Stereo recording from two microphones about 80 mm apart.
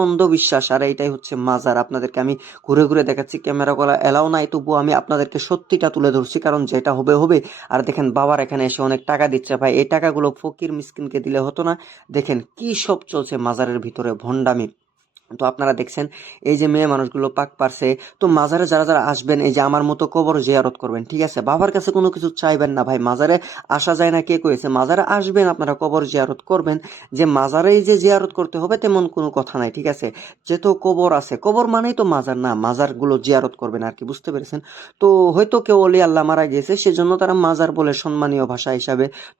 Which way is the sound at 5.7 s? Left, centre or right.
Right.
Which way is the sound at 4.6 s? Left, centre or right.
Right.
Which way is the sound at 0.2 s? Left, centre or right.
Right.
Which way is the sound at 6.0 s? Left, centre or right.
Right.